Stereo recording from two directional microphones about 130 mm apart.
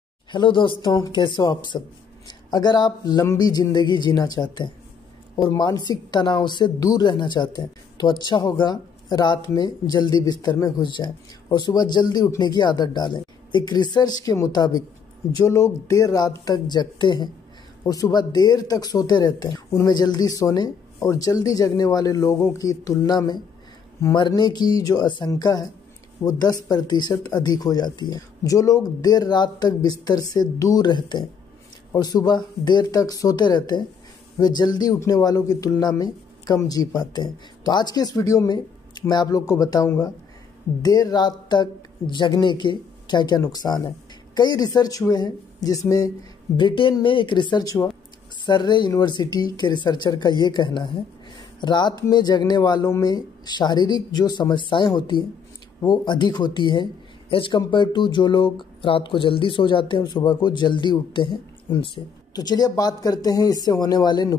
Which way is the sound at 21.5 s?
30° left (ahead or behind).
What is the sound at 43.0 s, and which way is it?
Speech, 35° left (ahead or behind).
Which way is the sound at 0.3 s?
40° left (ahead or behind).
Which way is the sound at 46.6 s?
40° left (ahead or behind).